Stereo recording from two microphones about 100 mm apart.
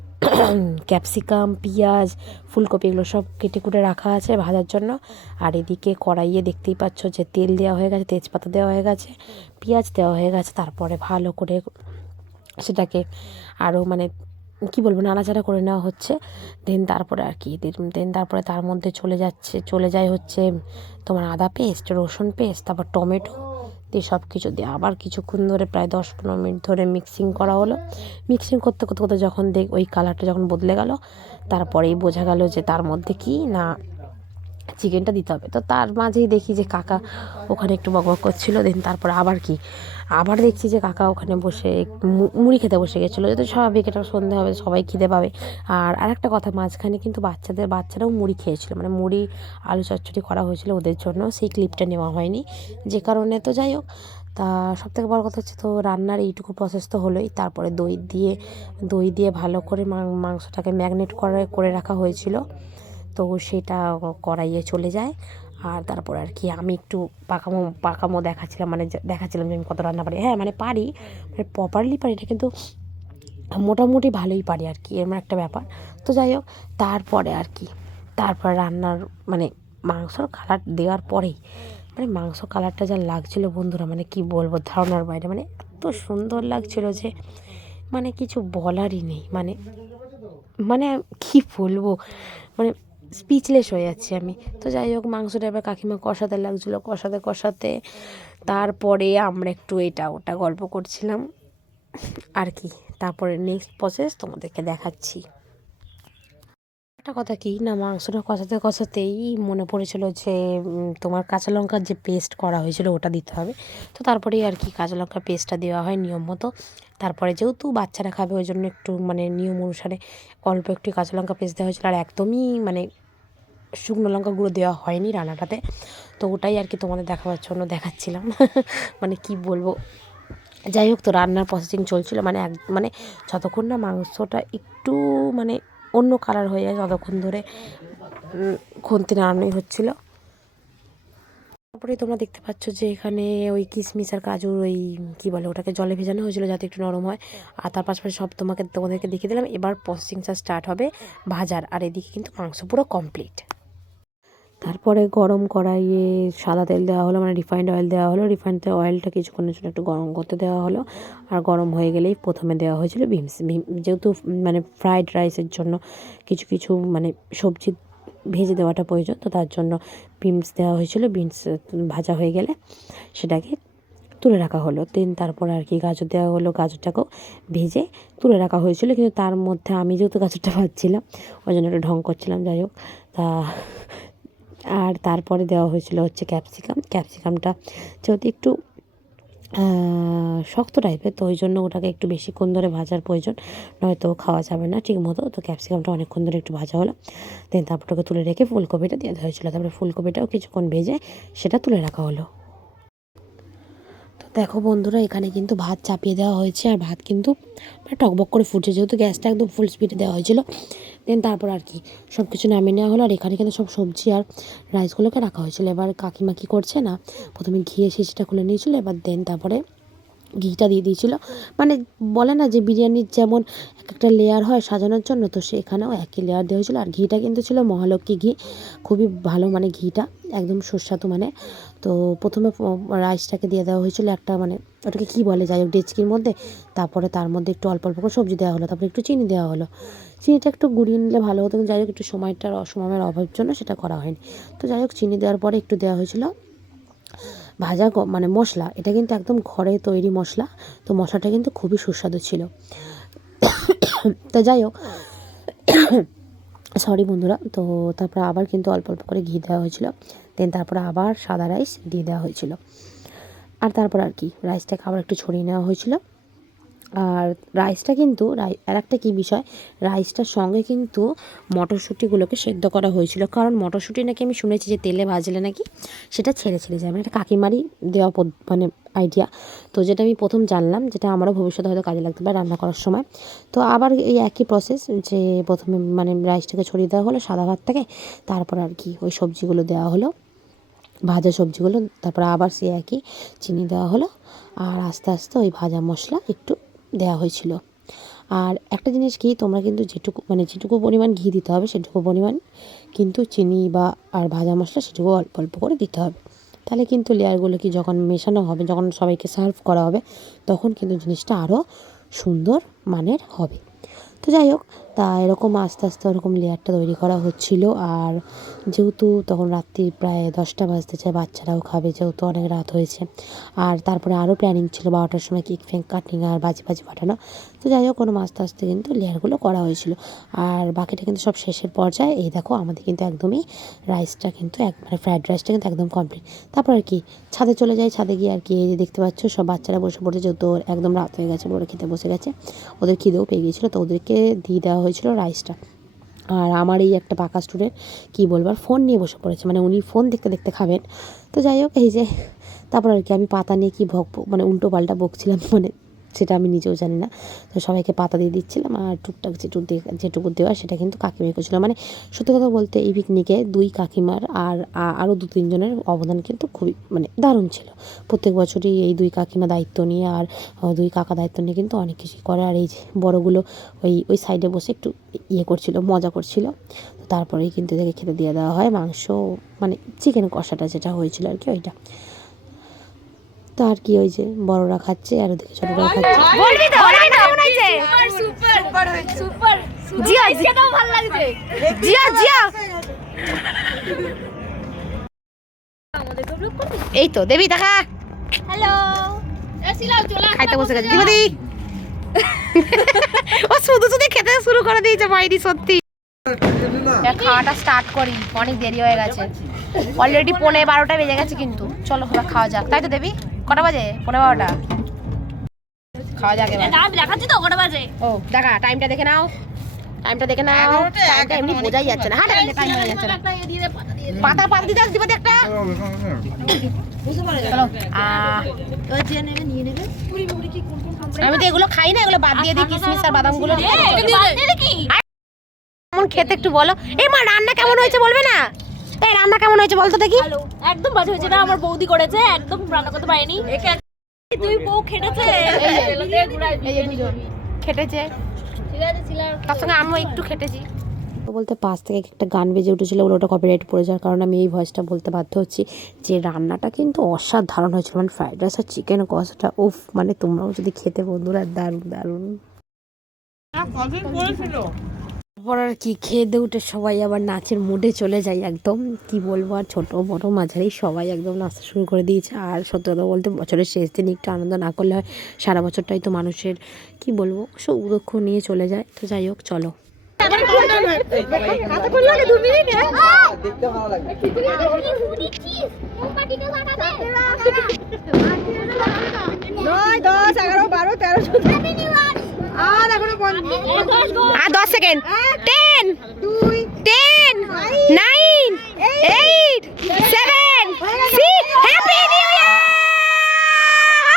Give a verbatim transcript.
Capsicum, পেঁয়াজ, ফুলকপি এগুলো সব কেটে কুটে রাখা আছে ভাজার জন্য। আর এদিকে কড়াইয়ে দেখতেই পাচ্ছ যে তেল দেওয়া হয়ে গেছে, তেজপাতা দেওয়া হয়ে গেছে, পেঁয়াজ দেওয়া হয়ে গেছে। তারপরে ভালো করে সেটাকে আরও মানে কী বলবো নাড়াচাড়া করে নেওয়া হচ্ছে। দেন তারপরে আর কি দেন তারপরে তার মধ্যে চলে যাচ্ছে চলে যায় হচ্ছে তোমার আদা পেস্ট, রসুন পেস্ট, তারপর টমেটো দিয়ে সব কিছু দিয়ে আবার কিছুক্ষণ ধরে প্রায় দশ পনেরো মিনিট ধরে মিক্সিং করা হলো। মিক্সিং করতে করতে করতে যখন দেখ ওই কালারটা যখন বদলে গেল, তারপরেই বোঝা গেল যে তার মধ্যে কি না চিকেনটা দিতে হবে। তো তার মাঝেই দেখি যে কাকা ওখানে একটু বকবক করছিল। দেন তারপর আবার কি আবার দেখছি যে কাকা ওখানে বসে মুড়ি খেতে বসে গেছিলো, যেহেতু স্বাভাবিক এটা সন্ধে হবে সবাই খিদে পাবে। আর আরেকটা কথা, মাঝখানে কিন্তু বাচ্চাদের বাচ্চারাও মুড়ি খেয়েছিল, মানে মুড়ি আলু চচ্চড়ি করা হয়েছিল ওদের জন্য, সেই ক্লিপটা নেওয়া হয়নি যে কারণে। তো যাই হোক, তা সবথেকে বড় কথা হচ্ছে তো রান্নার এইটুকু প্রসেস তো হলোই। তারপরে দই দিয়ে দই দিয়ে ভালো করে মাংসটাকে ম্যাগনেট করে করে রাখা হয়েছিল, তো সেটা কড়াইয়ে চলে যায়। আর তারপর আর কি আমি একটু পাকামো পাকামো দেখাচ্ছিলাম, মানে দেখাচ্ছিলাম যে আমি কত রান্না পারি। হ্যাঁ মানে পারি, মানে প্রপারলি পারি না, কিন্তু মোটামুটি ভালোই পারি আর কি, এরকম একটা ব্যাপার। তো যাই হোক, তারপরে আর কি তারপর রান্নার মানে মাংসর কালার দেওয়ার পরেই মানে মাংস কালারটা যা লাগছিলো বন্ধুরা, মানে কি বলবো ধারণার বাইরে, মানে এত সুন্দর লাগছিলো যে মানে কিছু বলারই নেই। মানে মানে কি বলবো, মানে স্পিচলেস হয়ে যাচ্ছি আমি। তো যাই হোক, মাংসটা এবার কাকিমা কষাতে লাগছিলো, কষাতে কষাতে তারপরে আমরা একটু এটা ওটা গল্প করছিলাম আর কি। তারপরে নেক্সট প্রসেস তোমাদেরকে দেখাচ্ছি। একটা কথা কি না, মাংসটা কষাতে কষাতেই মনে পড়েছিল যে তোমার কাঁচা লঙ্কার যে পেস্ট করা হয়েছিল ওটা দিতে হবে। তো তারপরেই আর কি কাঁচা লঙ্কার পেস্টটা দেওয়া হয় নিয়ম মতো। তারপরে যেহেতু বাচ্চারা খাবে ওই জন্য একটু মানে নিয়ম অনুসারে অল্প একটু কাঁচা লঙ্কা পেস্ট দেওয়া হয়েছিল, আর একদমই মানে শুকনো লঙ্কা গুঁড়ো দেওয়া হয়নি রান্নাটাতে। তো ওটাই আর কি তোমাদের দেখাবার জন্য দেখাচ্ছিলাম মানে কি বলবো। যাই হোক, তো রান্নার প্রসেসিং চলছিল, মানে এক মানে যতক্ষণ না মাংসটা একটু মানে অন্য কালার হয়ে যায় ততক্ষণ ধরে খুন্তি নাড়ানোই হচ্ছিলো। তারপরে তোমরা দেখতে পাচ্ছ যে এখানে ওই কিশমিশ আর কাজুর ওই কী বলে ওটাকে জলে ভেজানো হয়েছিল যাতে একটু নরম হয়। আর তার পাশাপাশি সব তোমাকে তোমাদেরকে দেখিয়ে দিলাম। এবার প্রসেসিংটা স্টার্ট হবে ভাজার, আর এদিকে কিন্তু মাংস পুরো কমপ্লিট। তারপরে গরম কড়াইয়ে সাদা তেল দেওয়া হলো, মানে রিফাইন্ড অয়েল দেওয়া হলো। রিফাইন্ড অয়েলটা কিছুক্ষণের জন্য একটু গরম করতে দেওয়া হলো, আর গরম হয়ে গেলেই প্রথমে দেওয়া হয়েছিল বিনস। যেহেতু মানে ফ্রাইড রাইসের জন্য কিছু কিছু মানে সবজি ভেজে দেওয়াটা প্রয়োজন, তো তার জন্য বিনস দেওয়া হয়েছিল। বিনস ভাজা হয়ে গেলে সেটাকে তুলে রাখা হলো। দেন তারপর আর কি গাজর দেওয়া হলো, গাজরটাকেও ভেজে তুলে রাখা হয়েছিল। কিন্তু তার মধ্যে আমি যেহেতু গাজরটা ভাজছিলাম ওই জন্য একটু ঢং করছিলাম। যাই হোক, তা আর তারপরে দেওয়া হয়েছিল হচ্ছে ক্যাপসিকাম। ক্যাপসিকামটা যেহেতু একটু শক্ত টাইপের, তো ওই জন্য ওটাকে একটু বেশিক্ষণ ধরে ভাজার প্রয়োজন, নয়তো খাওয়া যাবে না ঠিক মতো। তো ক্যাপসিকামটা অনেকক্ষণ ধরে একটু ভাজা হলো। দেন তারপরটাকে তুলে রেখে ফুলকপিটা দিয়ে দেওয়া হয়েছিলো। তারপরে ফুলকপিটাও কিছুক্ষণ ভেজে সেটা তুলে রাখা হলো। তো দেখো বন্ধুরা, এখানে কিন্তু ভাত চাপিয়ে দেওয়া হয়েছে, আর ভাত কিন্তু টকবক করে ফুটছে, যেহেতু গ্যাসটা একদম ফুল স্পিডে দেওয়া হয়েছিল। দেন তারপর আর কি সব কিছু নামিয়ে নেওয়া হলো, আর এখানে কিন্তু সব সবজি আর রাইসগুলোকে রাখা হয়েছিল। এবার কাকিমা কী করছে না, প্রথমে ঘিয়ে শিশিটা খুলে নিয়েছিল, এবার দেন তারপরে ঘিটা দিয়ে দিয়েছিল। মানে বলে না যে বিরিয়ানির যেমন এক একটা লেয়ার হয় সাজানোর জন্য, তো সেখানেও একই লেয়ার দেওয়া হয়েছিলো। আর ঘিটা কিন্তু ছিল মহালক্ষ্মী ঘি, খুবই ভালো, মানে ঘিটা একদম সুস্বাদু মানে। তো প্রথমে রাইসটাকে দিয়ে দেওয়া হয়েছিল একটা মানে ওটাকে কী বলে যাই হোক ডেচকির মধ্যে। তারপরে তার মধ্যে একটু অল্প অল্প করে সবজি দেওয়া হলো, তারপরে একটু চিনি দেওয়া হলো। চিনিটা একটু গুঁড়িয়ে নিলে ভালো হতো, কিন্তু যাই হোক একটু সময়টার অসময়ের অভাবের জন্য সেটা করা হয়নি। তো যাই হোক, চিনি দেওয়ার পরে একটু দেওয়া হয়েছিল ভাজা মানে মশলা। এটা কিন্তু একদম ঘরে তৈরি মশলা, তো মশলাটা কিন্তু খুবই সুস্বাদু ছিল। তো যাই হোক, সরি বন্ধুরা। তো তারপরে আবার কিন্তু অল্প অল্প করে ঘি দেওয়া হয়েছিল। দেন তারপরে আবার সাদা রাইস দিয়ে দেওয়া হয়েছিল, আর তারপর আর কি রাইসটাকে আবার একটু ছড়িয়ে নেওয়া হয়েছিল। আর রাইসটা কিন্তু আর একটা কী বিষয়, রাইসটার সঙ্গে কিন্তু মটরশুঁটিগুলোকে সেদ্ধ করা হয়েছিল, কারণ মটরশুঁটি নাকি আমি শুনেছি যে তেলে ভাজলে নাকি সেটা ছেড়ে ছেড়ে যায়, মানে এটা কাকিমারই দেওয়া মানে আইডিয়া। তো যেটা আমি প্রথম জানলাম, যেটা আমারও ভবিষ্যতে হয়তো কাজে লাগতে পারে রান্না করার সময়। তো আবার এই একই প্রসেস, যে প্রথমে মানে রাইসটাকে ছড়িয়ে দেওয়া হলো সাদা ভাত থেকে, তারপর আর কি ওই সবজিগুলো দেওয়া হলো, ভাজা সবজিগুলো, তারপর আবার সে একই চিনি দেওয়া হলো, আর আস্তে আস্তে ওই ভাজা মশলা একটু দেওয়া হয়েছিল। আর একটা জিনিস কি, তোমরা কিন্তু যেটুকু মানে যেটুকু পরিমাণ ঘি দিতে হবে সেটুকু পরিমাণ কিন্তু চিনি বা আর ভাজা মশলা সেটুকু অল্প অল্প করে দিতে হবে, তাহলে কিন্তু লেয়ারগুলো কি যখন মেশানো হবে, যখন সবাইকে সার্ভ করা হবে, তখন কিন্তু জিনিসটা আরও সুন্দর মানের হবে। তো যাই হোক, তা এরকম আস্তে আস্তে ওরকম লেয়ারটা তৈরি করা হচ্ছিল। আর যেহেতু তখন রাত্রি প্রায় দশটা বাজতে চায়, বাচ্চারাও খাবে যেহেতু অনেক রাত হয়েছে, আর তারপরে আরও প্ল্যানিং ছিল বারোটার সময় কেক ফেক কাটিং আর বাজি বাজি ফাটানো। তো যাই হোক, কোনো আস্তে আস্তে কিন্তু লেয়ারগুলো করা হয়েছিল। আর বাকিটা কিন্তু সব শেষের পর্যায়ে, এই দেখো আমাদের কিন্তু একদমই রাইসটা কিন্তু এক মানে ফ্রায়েড রাইসটা কিন্তু একদম কমপ্লিট। তারপর আর কি ছাদে চলে যাই, ছাদে গিয়ে আর কি এই যে দেখতে পাচ্ছ সব বাচ্চারা বসে পড়েছে, যেহেতু একদম রাত হয়ে গেছে, ওরা খেতে বসে গেছে, ওদের খিদেও পেয়ে গিয়েছিলো, তো ওদেরকে দিয়ে দেওয়া হয়েছিল রাইসটা। আর আমার এই একটা পাকা স্টুডেন্ট কী বলবার ফোন নিয়ে বসে পড়েছে, মানে উনি ফোন দেখতে দেখতে খাবেন। তো যাই হোক, এই যে তারপর আর কি আমি পাতা নিয়ে কী ভক মানে উল্টো পাল্টা বকছিলাম, মানে সেটা আমি নিজেও জানি না। তো সবাইকে পাতা দিয়ে দিচ্ছিলাম, আর টুকটাক যেটুকু যেটুকু দেওয়া সেটা কিন্তু কাকিমাই করছিল। মানে সত্যি কথা বলতে এই পিকনিকে দুই কাকিমার আর আরও দু তিনজনের অবদান কিন্তু খুবই মানে দারুণ ছিল। প্রত্যেক বছরই এই দুই কাকিমা দায়িত্ব নিয়ে আর দুই কাকা দায়িত্ব নিয়ে কিন্তু অনেক কিছুই করে। আর এই যে বড়োগুলো ওই ওই সাইডে বসে একটু ইয়ে করছিল, মজা করছিল। তারপরেই কিন্তু এদেরকে খেতে দিয়ে দেওয়া হয় মাংস, মানে চিকেন কষাটা যেটা হয়েছিল আর কি ওইটা। তো আর কি ওই যে বড়রা খাচ্ছে আর ওদিকে ছোটরা খাচ্ছে। বলবি তো বলবি তো কেমন হয়েছে? Super super super Zia Zia ভালো লাগছে, জিয়া জিয়া আমাদের ব্লগ করবি। এই তো দেবী দেখা, হ্যালো এসিলাও চলে খাইতে বসে গেছে দিদি। ও শুধু শুধু খেতে শুরু করে দিয়েছে ভাইরি, সত্যি খাওয়াটা স্টার্ট করি, অনেক দেরি হয়ে গেছে, অলরেডি পৌনে বারোটা বেজে গেছে, কিন্তু চলো এবার খাওয়া যাক, তাই তো দেবী? কটা বাজে? পৌনে বারোটা, খাওয়া যাক এবার। দেখাচ্ছি তো কটা বাজে। ও দেখা, টাইমটা দেখে নাও, টাইমটা দেখে নাও, টাইমটা এমনি বোঝাই যাচ্ছে না। হ্যাঁ টাইম হয়ে যাচ্ছে না, পাতা পাতা দিতে দিবে একটা, চলো আমি তো এগুলো খাই না, এগুলো বাদ দিয়ে দিই, কিশমিশ আর বাদামগুলো কেমন খেতে একটু বলো। এই মা রান্না কেমন হয়েছে বলবে না? এই রান্না কেমন হয়েছে বলতো দেখি। একদম বাজে হয়েছে না, আমার বৌদি করেছে, একদম রান্না করতে পারিনি। দুই বউ খেটেছে, এই যে দুজন খেটেছে, ঠিক আছে ছিল, তার সঙ্গে আমিও একটু খেটেছি। বলতে পাশ থেকে একটা গান বেজে উঠেছিল, ওগুলো ওটা কপিরাইট পড়ে যাওয়ার কারণে আমি এই ভয়েসটা বলতে বাধ্য হচ্ছি যে রান্নাটা কিন্তু অসাধারণ হয়েছিল, মানে ফ্রাইড রাইস আর চিকেন কষাটা উফ, মানে তোমরাও যদি খেতে বন্ধুরা দারুণ দারুণ। তারপর আর কি খেয়ে দিয়ে উঠে সবাই আবার নাচের মুডে চলে যায়, একদম কি বলবো, আর ছোটো বড়ো মাঝারি সবাই একদম নাচতে শুরু করে দিয়েছে। আর সত্যি কথা বলতে বছরের শেষ দিন একটু আনন্দ না করলে হয়, সারা বছরটাই তো মানুষের কি বলবো সুখ দুঃখ নিয়ে চলে যায়। তো যাই হোক চলো, দশ এগারো বারো তেরো আর দশ second, ten ten nine eight seven six, happy new year.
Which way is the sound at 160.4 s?
25° right (ahead or behind).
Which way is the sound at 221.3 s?
30° right (ahead or behind).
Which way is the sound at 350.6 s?
50° right (ahead or behind).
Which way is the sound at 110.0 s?
25° right (ahead or behind).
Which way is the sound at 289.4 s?
35° right (ahead or behind).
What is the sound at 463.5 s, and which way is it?
Speech, 90° right.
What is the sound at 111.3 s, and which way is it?
Speech, 15° left (ahead or behind).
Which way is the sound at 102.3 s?
20° right (ahead or behind).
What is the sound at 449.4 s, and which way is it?
Speech, 15° right (ahead or behind).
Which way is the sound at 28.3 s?
45° right (ahead or behind).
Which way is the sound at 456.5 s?
35° right (ahead or behind).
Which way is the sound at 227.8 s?
40° right (ahead or behind).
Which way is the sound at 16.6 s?
65° right (ahead or behind).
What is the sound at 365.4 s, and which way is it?
Speech, 45° right (ahead or behind).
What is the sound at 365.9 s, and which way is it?
Speech, 35° right (ahead or behind).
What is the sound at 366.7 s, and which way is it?
Speech, 40° right (ahead or behind).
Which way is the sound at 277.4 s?
30° right (ahead or behind).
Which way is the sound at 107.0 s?
10° right (ahead or behind).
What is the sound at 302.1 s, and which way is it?
A woman's voice, 45° right (ahead or behind).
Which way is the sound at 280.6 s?
25° right (ahead or behind).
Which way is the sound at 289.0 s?
20° right (ahead or behind).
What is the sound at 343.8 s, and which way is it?
Speech, 35° right (ahead or behind).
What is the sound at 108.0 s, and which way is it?
A woman's voice, 35° left (ahead or behind).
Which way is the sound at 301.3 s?
35° right (ahead or behind).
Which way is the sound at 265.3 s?
30° right (ahead or behind).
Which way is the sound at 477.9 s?
15° right (ahead or behind).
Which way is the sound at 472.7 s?
55° right (ahead or behind).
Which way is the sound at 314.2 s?
25° right (ahead or behind).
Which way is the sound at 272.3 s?
70° right (ahead or behind).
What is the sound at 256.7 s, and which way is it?
A woman's voice, 30° right (ahead or behind).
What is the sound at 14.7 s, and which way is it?
Speech, 65° right (ahead or behind).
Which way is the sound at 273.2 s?
20° right (ahead or behind).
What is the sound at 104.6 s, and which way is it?
A woman's voice, 35° right (ahead or behind).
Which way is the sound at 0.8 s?
90° right.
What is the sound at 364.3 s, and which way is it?
Speech, 30° right (ahead or behind).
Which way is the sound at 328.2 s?
40° right (ahead or behind).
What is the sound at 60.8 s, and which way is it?
A woman's voice, 35° right (ahead or behind).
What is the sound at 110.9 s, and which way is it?
A woman's voice, centre (ahead or behind).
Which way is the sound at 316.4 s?
40° right (ahead or behind).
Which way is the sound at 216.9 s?
25° right (ahead or behind).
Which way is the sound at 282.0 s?
35° right (ahead or behind).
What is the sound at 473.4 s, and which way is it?
Speech, 50° right (ahead or behind).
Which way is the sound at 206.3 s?
55° right (ahead or behind).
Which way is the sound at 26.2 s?
45° right (ahead or behind).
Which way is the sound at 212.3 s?
80° right.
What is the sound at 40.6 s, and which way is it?
A woman's voice, 90° right.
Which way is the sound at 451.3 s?
45° right (ahead or behind).